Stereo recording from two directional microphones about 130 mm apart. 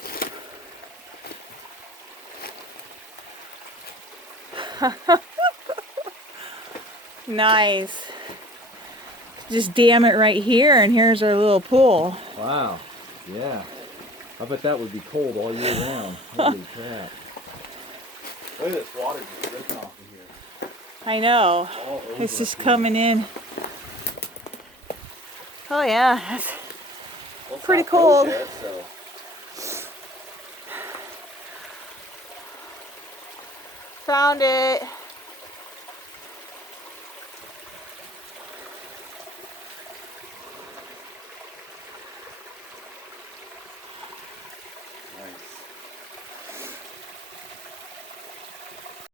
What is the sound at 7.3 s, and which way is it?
Speech, 40° right (ahead or behind).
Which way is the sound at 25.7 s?
Centre (ahead or behind).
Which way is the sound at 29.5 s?
20° right (ahead or behind).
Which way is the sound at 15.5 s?
55° right (ahead or behind).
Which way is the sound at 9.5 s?
40° right (ahead or behind).